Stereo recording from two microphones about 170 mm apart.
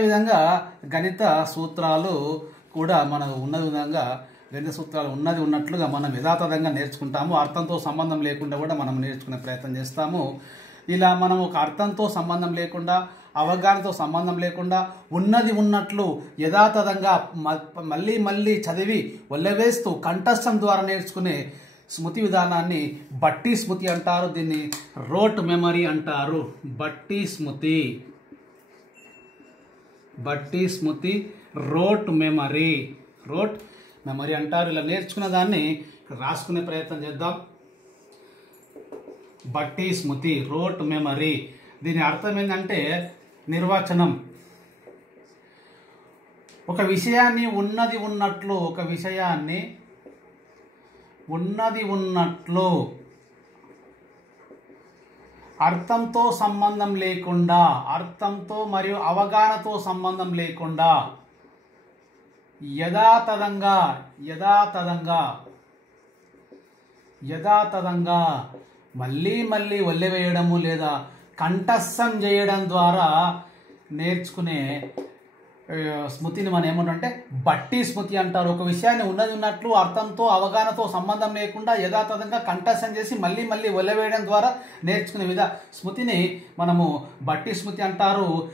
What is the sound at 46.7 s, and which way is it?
Speech, 15° right (ahead or behind).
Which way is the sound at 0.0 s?
10° right (ahead or behind).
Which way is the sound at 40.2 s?
15° right (ahead or behind).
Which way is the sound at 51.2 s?
20° right (ahead or behind).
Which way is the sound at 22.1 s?
15° right (ahead or behind).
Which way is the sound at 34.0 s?
25° right (ahead or behind).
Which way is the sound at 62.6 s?
15° right (ahead or behind).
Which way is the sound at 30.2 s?
5° right (ahead or behind).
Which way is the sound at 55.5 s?
20° right (ahead or behind).